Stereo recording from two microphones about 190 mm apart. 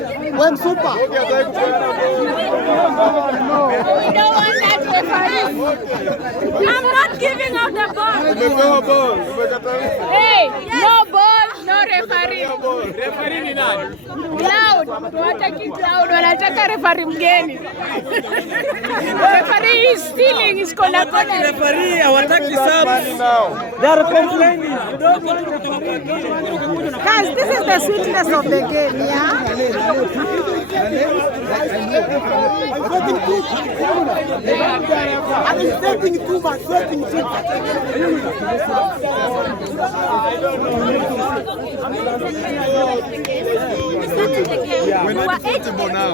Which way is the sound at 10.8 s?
35° right (ahead or behind).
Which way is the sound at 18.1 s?
60° right (ahead or behind).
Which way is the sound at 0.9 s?
55° left (ahead or behind).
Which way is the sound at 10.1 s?
30° right (ahead or behind).